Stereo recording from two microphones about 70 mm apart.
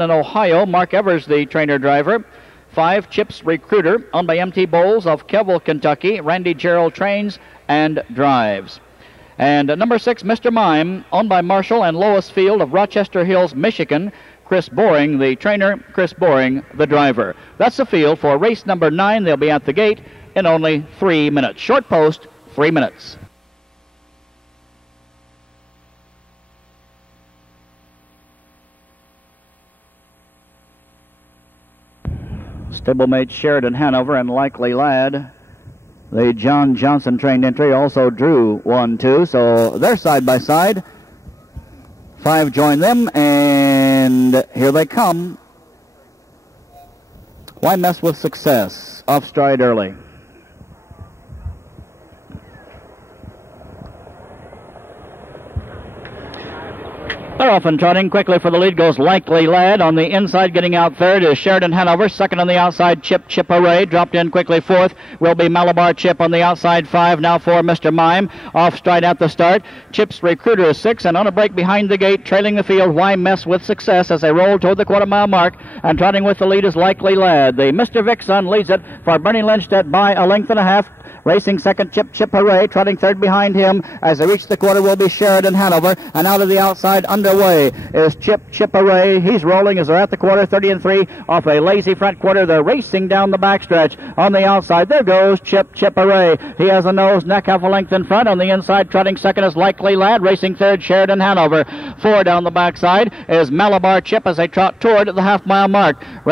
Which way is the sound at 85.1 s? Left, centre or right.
Left.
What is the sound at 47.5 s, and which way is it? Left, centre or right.
A man's voice, right.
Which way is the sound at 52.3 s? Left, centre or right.
Right.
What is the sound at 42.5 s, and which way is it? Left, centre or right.
Speech, left.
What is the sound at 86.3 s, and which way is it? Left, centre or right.
Speech, right.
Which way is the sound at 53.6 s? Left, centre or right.
Right.